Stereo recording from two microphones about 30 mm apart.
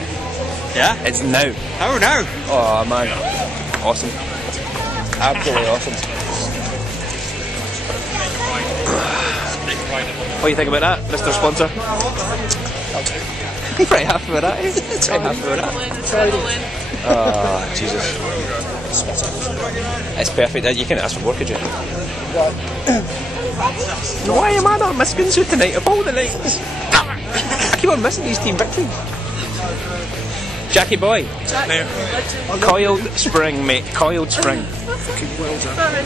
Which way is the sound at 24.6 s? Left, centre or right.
Centre.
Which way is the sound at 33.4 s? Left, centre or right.
Centre.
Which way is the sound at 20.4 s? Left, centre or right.
Centre.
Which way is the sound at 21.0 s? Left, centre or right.
Centre.